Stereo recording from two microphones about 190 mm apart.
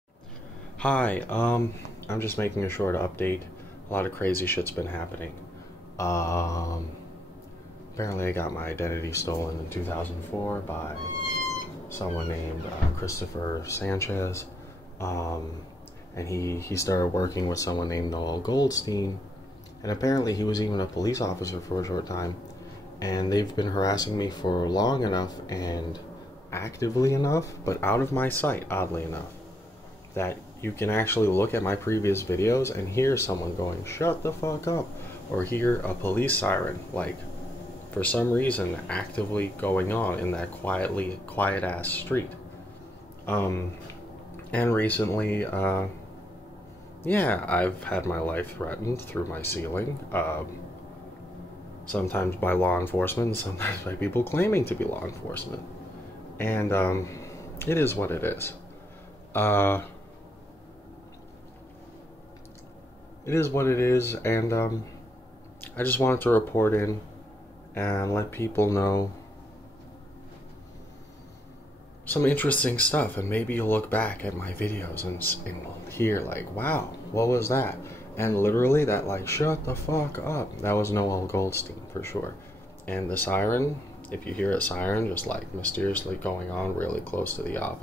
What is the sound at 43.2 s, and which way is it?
Speech, 10° left (ahead or behind).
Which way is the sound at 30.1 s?
10° left (ahead or behind).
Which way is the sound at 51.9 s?
10° left (ahead or behind).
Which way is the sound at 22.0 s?
20° left (ahead or behind).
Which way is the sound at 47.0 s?
10° left (ahead or behind).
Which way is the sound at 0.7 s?
5° left (ahead or behind).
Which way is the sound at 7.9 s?
15° left (ahead or behind).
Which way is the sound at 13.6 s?
15° left (ahead or behind).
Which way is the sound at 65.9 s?
10° left (ahead or behind).